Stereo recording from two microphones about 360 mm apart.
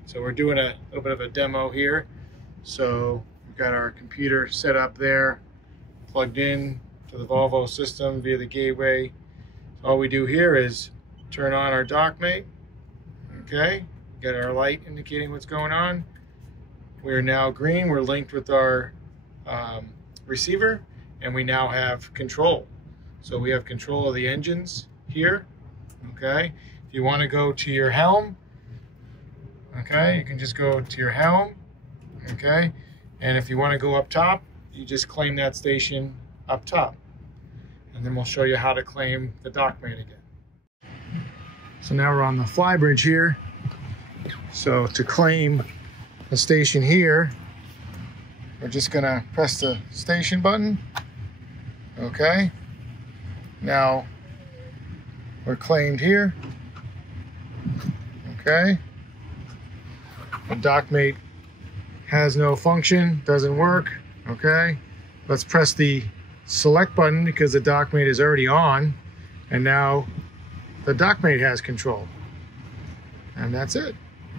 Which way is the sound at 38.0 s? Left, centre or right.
Centre.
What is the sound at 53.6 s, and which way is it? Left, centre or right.
Speech, centre.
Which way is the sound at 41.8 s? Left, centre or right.
Centre.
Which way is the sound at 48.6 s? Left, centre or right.
Centre.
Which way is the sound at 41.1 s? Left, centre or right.
Left.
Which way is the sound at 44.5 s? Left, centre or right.
Centre.